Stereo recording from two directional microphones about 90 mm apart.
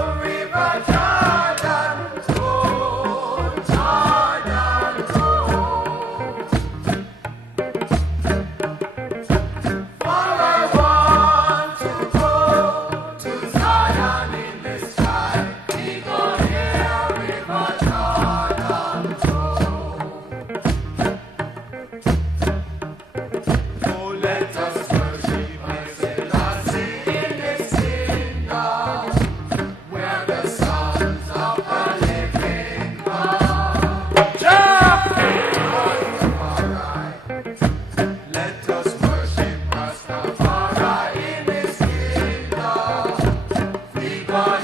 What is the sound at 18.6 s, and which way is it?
Music, centre (ahead or behind).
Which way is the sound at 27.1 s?
20° right (ahead or behind).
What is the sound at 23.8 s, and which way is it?
Music, 20° right (ahead or behind).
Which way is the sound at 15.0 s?
Centre (ahead or behind).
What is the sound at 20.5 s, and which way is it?
Music, 20° right (ahead or behind).